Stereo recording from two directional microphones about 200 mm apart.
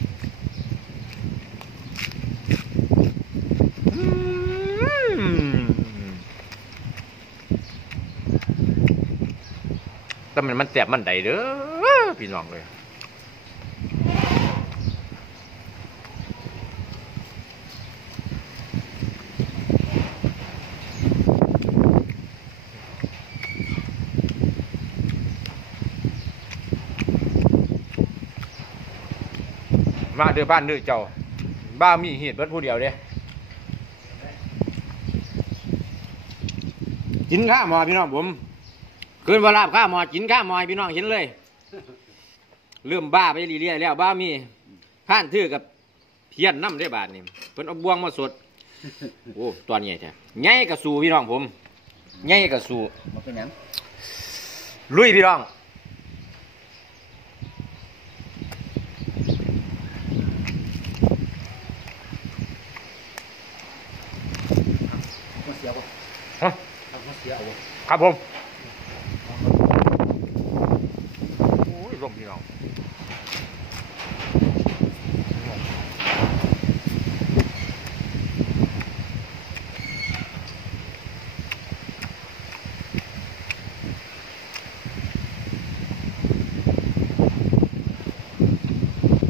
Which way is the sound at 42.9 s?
10° right (ahead or behind).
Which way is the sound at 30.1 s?
5° left (ahead or behind).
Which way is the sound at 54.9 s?
5° left (ahead or behind).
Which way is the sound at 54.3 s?
20° left (ahead or behind).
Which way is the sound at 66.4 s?
10° left (ahead or behind).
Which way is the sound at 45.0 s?
10° right (ahead or behind).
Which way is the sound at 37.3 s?
20° right (ahead or behind).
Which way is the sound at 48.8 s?
5° left (ahead or behind).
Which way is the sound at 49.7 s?
10° right (ahead or behind).